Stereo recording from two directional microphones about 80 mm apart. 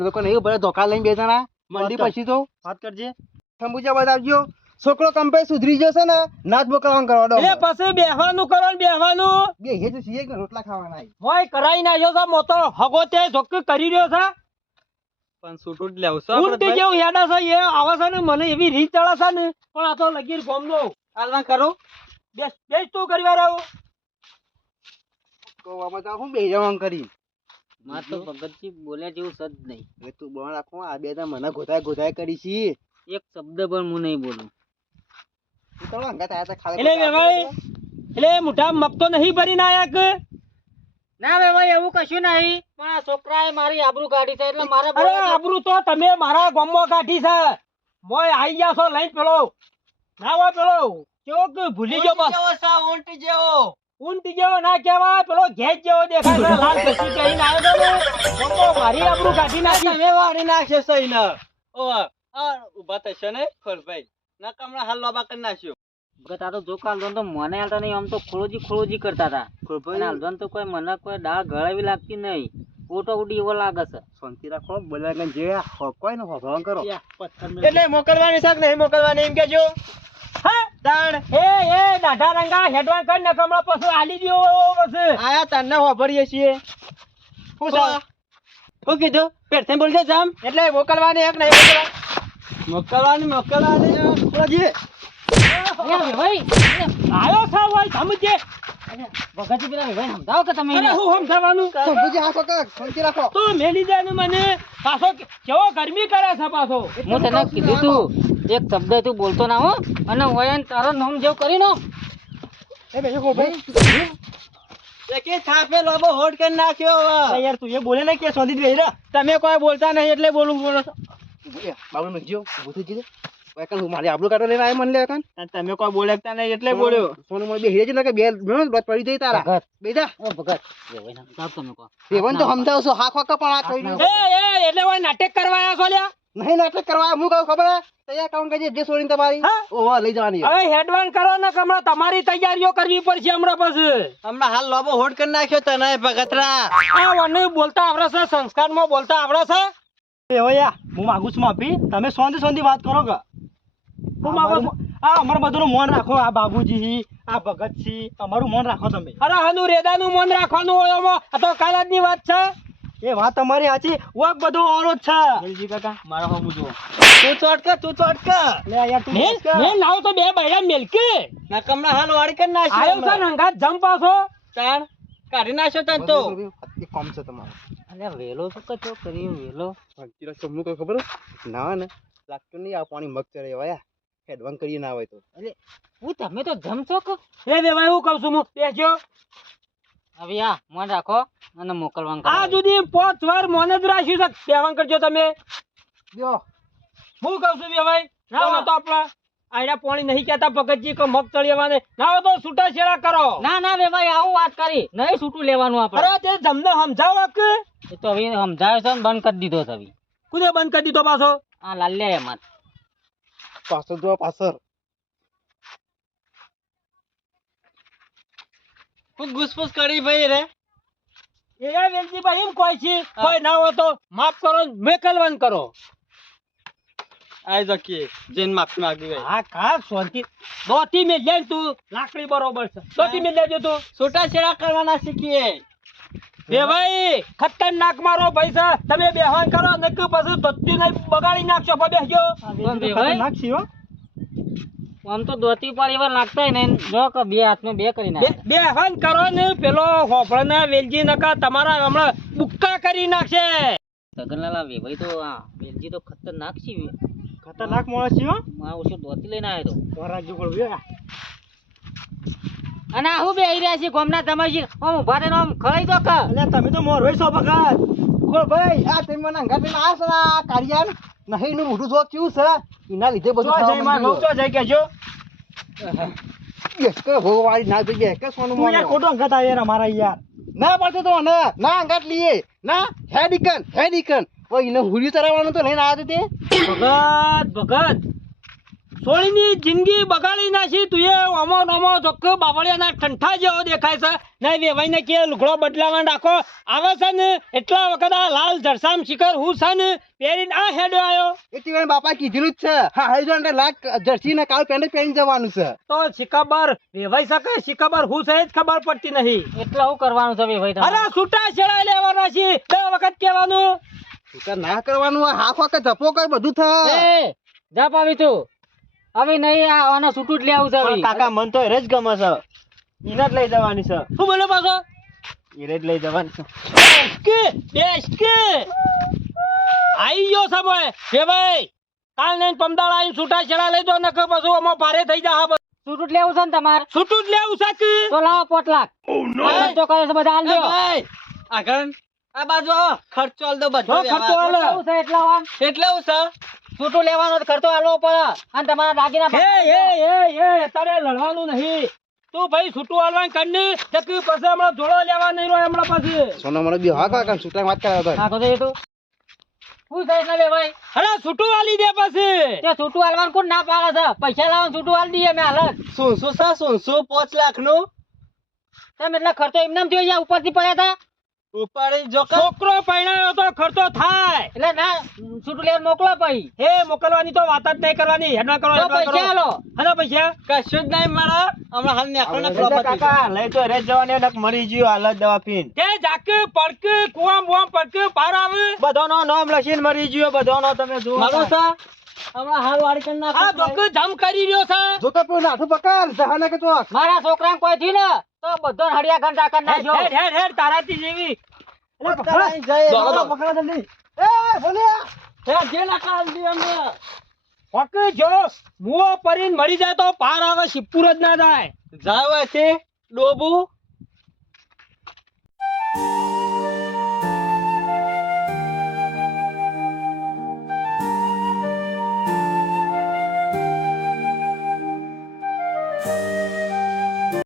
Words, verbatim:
લોકો નહીં બધા ધોકા લઈને બે જણા મંડી પછી તો વાત કરજે સમુજા બતાવજો છોકરો કંપે સુધરી જશે ને નાચ બોકાવાનું કરવા દો એ પછી બેહવાનું કરો ને બેહવાનું બે હે તો સીએ કે રોટલા ખાવાના હોય કરાઈ નાખ્યો છે મોતો હગો તે જોક કરી રહ્યો છે પણ છૂટું જ લેવસો ઉંટી જેવું યાડા છે એ આવા છે ને મને એવી રીત ચડા છે ને પણ આ તો લગીર ગોમનો આલના કરો બેસ બેસ તો કરીવાર આવો કોવામાં જા હું બે જવાન કરી માર તો ભગતજી બોલ્યા જેવું સદ નહીં એટલે તું બોલ રાખો આ બે તા મને ગોતાય ગોતાય કરી છી એક શબ્દ પણ હું નહીં બોલું તું તો અંગત આયા તા ખાલે એટલે ભાઈ એટલે મોટા મગ તો નહીં ભરીને આયા કે ના બે ભાઈ એવું કશું નહીં પણ આ છોકરાએ મારી આબરૂ કાઢી છે એટલે મારે અરે આબરૂ તો તમે મારા ગોમમાં કાઢી છે મોય આઈ ગયા છો લઈ પેલો ના હોય પેલો કેવો કે ભૂલી ગયો બસ કેવો સા ઊંટ જેવો ઊંટ જેવો ના કહેવાય પેલો ઘેજ જેવો દેખાય છે લાલ કસી કહીને આવ્યો તો ગોમો મારી આબરૂ કાઢી નાખી તમે વાળી નાખશે સઈને ઓ આ ઉભા થશે ને ખોરભાઈ ના કમરા હાલ લોબા કરી નાખ્યો ગતા તો જોકાલ દોન તો મને આલતા નહીં આમ તો ખોળોજી ખોળોજી કરતા હતા ખોરભાઈ હાલદોન તો કોઈ મને કોઈ દાળ ગળાવી લાગતી નહીં ઓટો ઉડી એવો લાગે છે શાંતિ રાખો બોલાગન જે કોઈ ને ભગવાન કરો એટલે મોકલવાની શાક નહીં મોકલવાની એમ કેજો હા તાણ એ એ દાઢા રંગા હેડવાન કર ને કમળા પાછો આલી દીયો બસ આયા તને હોભરીએ છીએ પૂછો હું કીધું પેરથી બોલ દે જામ એટલે મોકલવાની એક નહીં મોકલવાની મોકલવાની મોકલવાની એ ભાઈ આયો ખા ભાઈ સમજે વગતી પેલા ભાઈ સમજાવો કે તમે અરે હું સમજાવવાનું સમજે આ કોક શાંતિ રાખો તો મેલી જાને મને પાછો કેવો ગરમી કરે છે પાછો હું તને કીધું તું એક શબ્દ તું બોલતો ના હો અને વયન તારો નામ જેવ કરીને એ બેસો ભાઈ એકે થાપે લોબો હોડ કરી નાખ્યો યાર તું એ બોલે ને કે સોધી દે રે તમે કોઈ બોલતા નહીં એટલે બોલું બોલો બાબુ મજ્જો ઉભો થઈ જા કન હું મારી આબરૂ કાઢો લઈને આય મન લે કન તમે કોઈ બોલતા નહીં એટલે બોલ્યો સોનું મોય બે હેજ લાગે બે બત પડી જઈ તારા બેજા ઓ ભગત એ ના સાબ તમે કો એવન તો સમજાવશો હા ખોક પણ આ કહી એ એ એટલે ઓય નાટક કરવા આયા છો લ્યા નહીં નાટક કરવા હું કહું ખબર તૈયાર કામ કરજે જે સોરીને તમારી ઓહો લઈ જવાની હવે હેડવાન કરો ને કમળા તમારી તૈયારીઓ કરવી પડશે હમણાં પછી હમણાં હાલ લોબો હોડ કરી નાખ્યો તને ભગતરા આ વને બોલતા આવડે છે સંસ્કારમાં બોલતા આવડે છે એ ઓયા હું માંગુ છું માફી તમે સોંધી સોંધી વાત કરો કે હું માંગુ આ અમાર બધું મોન રાખો આ બાબુજી આ ભગતજી અમારું મોન રાખો તમે અરે હનુ રેદાનું મોન રાખવાનું હોય આ તો કાલાદની વાત છે એ વાત તમારી સાચી વક બધું ઓરો છે વેલજી કાકા મારો હો મુજો તું ચોટક તું ચોટક લે યાર તું મે લાવ તો બે બૈડા મેલકી ના કમના હાલ વાડી કર નાખ્યો આયો છે નંગા જમ પાછો તાણ કાઢી નાખ્યો તન તો એ કોમ છે તમારો અલે વેલો તો કચો કરી વેલો તીરા સમનું કોઈ ખબર ના ને લાગતો નહીં આ પાણી મગ ચરે વાયા હેડવાન કરી ના હોય તો એટલે હું તમે તો જમ છો કે એ બે ભાઈ હું કહું છું હું બેજો હવે આ મોન રાખો અને મોકલવાં આ જુદી પાંચ વાર મોન જ રાખી છે સેવન કરજો તમે જો હું કહું છું બે ભાઈ ના તો આપણા આયડા પાણી નહીં કહેતા ભગતજી કે મગ ચળિયાવાને ના તો છૂટા છેડા કરો ના ના બે ભાઈ આવું વાત કરી નહીં છૂટું લેવાનું આપણે અરે તે જમને સમજાવો કે એ તો હવે સમજાવે છે ને બંધ કરી દીધો છે હવે કોને બંધ કરી દીધો પાછો આ લાલ્યા એમાં પાછો જો પાછળ હું ગુસપુસ કરી ભાઈ રે એ વેલજીભાઈ એમ કોઈ છે કોઈ ના હોય તો માફ કરો મેકલવાન કરો આઈ જકી જેન માફી માંગી ભાઈ હા કા શાંતિ દોતી મે જઈને તું લાકડી બરોબર છે દોતી મે લેજો તું છોટા છેડા કરવાના શીખીએ બે ભાઈ ખતરનાક મારો ભાઈ છે તમે બેહવાન કરો નક પછી દોતી નહીં બગાડી નાખશો બેહજો ખતરનાક છે હો આમ તો દોતી પર એવા નાખતા ને જો કે બે હાથમાં બે કરી નાખે બે હન કરો ને પેલો હોફળના વેલજી નકા તમારા હમણાં બુક્કા કરી નાખશે સગનલાલા વે ભાઈ તો આ વેલજી તો ખતરનાક છે ખતરનાક મોણસ છે હો માં ઓછો દોતી લઈને આવ્યો તો વરાજો પડ્યો અને હું બેહી રહ્યા છે ગોમના તમાશી ઓમ ઉભા થઈને ઓમ ખળાઈ દો કે એટલે તમે તો મોર હોય છો ભગત કોણ ભાઈ આ તમે મને અંગાતે આ સરા કાર્યાન નહીં નું મોઢું જો ક્યું છે ઇના લીધે બધું જય માં નોચો જઈ કેજો એ કે ભોવાળી ના જઈએ કે સોનું મોં યાર ખોટો અંગાત આવે યાર મારા યાર ના પડતો તો ને ના અંગાત લીએ ના હેડિકન હેડિકન ઓય ઇને હુડી ચરાવવાનું તો લઈને આયા તે ભગત ભગત સોળીની જિંદગી બગાડી નાખી તું એ ઓમો નોમો ધક્કો બાવળિયાના ઠંઠા જેવો દેખાય છે નહીં વેવાઈને કે લુગડો બદલાવા રાખો આવે છે ને એટલા વખત આ લાલ જરસામ શિખર હું છે ને પહેરીને આ હેડો આવ્યો એટલી બાપા કીધેલું જ છે હા હાઈજો ને લાખ જર્સી ને કાળ પેન્ટ પહેરીને જવાનું છે તો શિકાબર વેવાઈ શકે શિકાબર હું છે જ ખબર પડતી નહીં એટલે હું કરવાનું છે વેવાઈ અરે છૂટા છેડા લેવાના છે બે વખત કહેવાનું છૂટા ના કરવાનું હાફ વખત ધપો કર બધું થાય એ જા પાવી તું હવે નહીં આના છૂટું જ લેવું છે કાકા મન તો એ જ ગમે છે ઈને જ લઈ જવાની છે શું બોલે પાછો ઈને જ લઈ જવાની છે કે બેસ કે આઈ ગયો સમય કે ભાઈ કાલ ને પમદાળ આઈને છૂટા છેડા લઈ દો ને કે પછી અમાર ભારે થઈ જા હા છૂટું જ લેવું છે ને તમારે છૂટું જ લેવું છે કે તો લાવો પોટલાક ઓ નો તો કરે છે બધા આલ દો ભાઈ આગળ આ બાજુ ખર્ચો આલ દો બધો ખર્ચો આલ છે એટલા આમ એટલું છે છૂટું લેવાનો ખર્ચો આલો પડે અને તમારા દાગીના એ એ એ એ તારે લડવાનું નહીં તું ભાઈ છૂટું આલવાન કરની તકી પછી હમણાં જોડો લેવા નહીં રહ્યો હમણાં પછી સોના મને બી હા કાકા છૂટા વાત કરાવ હા તો એ તો હું સાઈડ ના લે ભાઈ અરે છૂટું આલી દે પછી તે છૂટું આલવાન કોણ ના પાડે છે પૈસા લાવવાનું છૂટું આલ દઈએ મે હાલત શું શું સા શું શું પાંચ લાખ નું તમે એટલે ખર્ચો એમ નામ થયો યા ઉપરથી પડ્યા હતા ઉપાડી જો છોકરો પૈણાયો તો ખર્ચો થાય એટલે ના છૂટું લેવા મોકલો ભાઈ એ મોકલવાની તો વાત જ નહીં કરવાની હેડવા કરો હેડવા કરો પૈસા લો હલો પૈસા કશું જ નહીં મારા હમણાં હાલ ને આકડને પ્રોપર્ટી કાકા લઈ તો રે જવાને નક મરી ગયો હાલત દવા પીન કે જાકે પડક કુવામ બોમ પડક પાર આવે બધાનો નામ લખીને મરી ગયો બધાનો તમે જો મારો સા હમણાં હાલ વાડી કર નાખ આ દોક જમ કરી રહ્યો છે જો તો પેલો નાઠું પકડ જહાને કે તો મારા છોકરાને કોઈ થી ને તો બધો હડિયા ઘંટા કર નાખ્યો હેડ હેડ હેડ તારાથી જેવી એટલે પકડાઈ જાય દોડો પકડા જલ્દી એ બોલિયા હે જે લાકા દી અમને પક જો મુઓ પરીન મરી જાય તો પાર આવે શિપુર જ ના જાય જાવે છે ડોબુ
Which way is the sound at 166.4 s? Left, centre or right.
Centre.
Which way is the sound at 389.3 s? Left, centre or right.
Right.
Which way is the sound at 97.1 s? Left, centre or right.
Right.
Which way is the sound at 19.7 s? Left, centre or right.
Left.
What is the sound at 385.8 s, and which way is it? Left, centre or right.
Speech, centre.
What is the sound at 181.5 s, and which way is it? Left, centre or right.
Speech, right.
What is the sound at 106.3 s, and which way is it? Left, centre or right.
Speech, left.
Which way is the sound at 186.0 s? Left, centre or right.
Right.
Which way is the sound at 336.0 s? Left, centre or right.
Right.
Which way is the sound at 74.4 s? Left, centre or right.
Right.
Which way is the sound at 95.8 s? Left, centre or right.
Centre.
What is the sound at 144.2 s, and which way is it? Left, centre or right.
Speech, centre.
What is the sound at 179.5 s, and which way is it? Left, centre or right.
Whip, centre.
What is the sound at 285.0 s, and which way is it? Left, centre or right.
Speech, centre.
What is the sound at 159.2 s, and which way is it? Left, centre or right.
A man's voice, left.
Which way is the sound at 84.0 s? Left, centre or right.
Left.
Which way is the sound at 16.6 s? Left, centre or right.
Centre.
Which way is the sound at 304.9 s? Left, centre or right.
Right.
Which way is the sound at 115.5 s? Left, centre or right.
Right.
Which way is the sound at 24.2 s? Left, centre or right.
Centre.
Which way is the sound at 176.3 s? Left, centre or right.
Right.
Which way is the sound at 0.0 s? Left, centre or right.
Centre.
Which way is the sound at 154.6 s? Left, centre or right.
Right.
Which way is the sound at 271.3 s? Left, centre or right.
Right.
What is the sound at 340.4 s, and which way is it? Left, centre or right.
Speech, centre.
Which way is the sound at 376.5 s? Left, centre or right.
Right.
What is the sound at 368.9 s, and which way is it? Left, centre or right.
Speech, left.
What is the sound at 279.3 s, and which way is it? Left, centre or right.
Speech, centre.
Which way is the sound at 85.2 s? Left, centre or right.
Centre.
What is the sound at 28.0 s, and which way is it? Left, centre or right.
Speech, centre.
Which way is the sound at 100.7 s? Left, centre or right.
Right.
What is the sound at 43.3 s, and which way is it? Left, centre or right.
Speech, right.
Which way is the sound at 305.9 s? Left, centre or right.
Left.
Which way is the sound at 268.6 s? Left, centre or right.
Right.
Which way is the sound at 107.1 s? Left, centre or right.
Centre.